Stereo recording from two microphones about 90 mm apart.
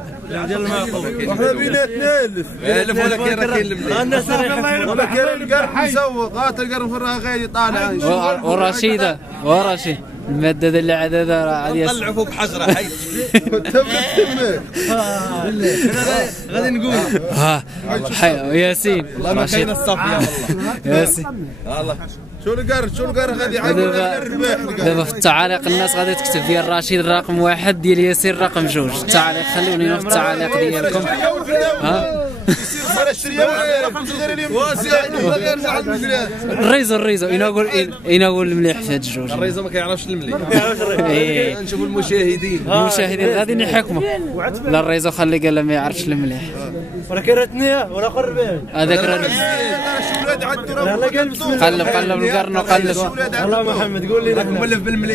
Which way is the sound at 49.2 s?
30° right (ahead or behind).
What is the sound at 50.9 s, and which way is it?
A man's voice, 20° left (ahead or behind).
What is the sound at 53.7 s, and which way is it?
A man's voice, 20° left (ahead or behind).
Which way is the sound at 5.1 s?
20° left (ahead or behind).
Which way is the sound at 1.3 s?
35° left (ahead or behind).